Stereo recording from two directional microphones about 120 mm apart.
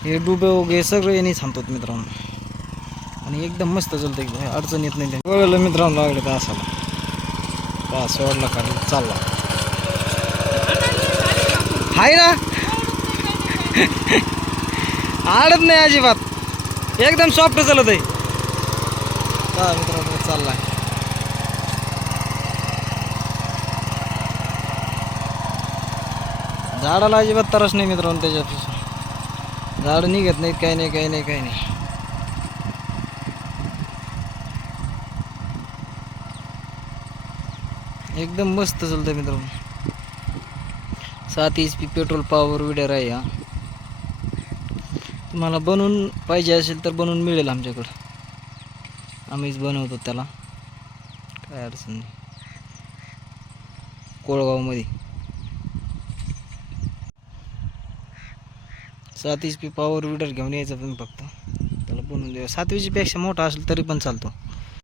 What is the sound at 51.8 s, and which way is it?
Speech, 15° right (ahead or behind).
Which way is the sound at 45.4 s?
5° right (ahead or behind).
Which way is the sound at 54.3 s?
10° right (ahead or behind).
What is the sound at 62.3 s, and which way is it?
Speech, 10° right (ahead or behind).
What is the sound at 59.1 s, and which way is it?
Speech, 5° right (ahead or behind).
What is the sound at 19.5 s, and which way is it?
Speech, 30° right (ahead or behind).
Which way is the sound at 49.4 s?
10° right (ahead or behind).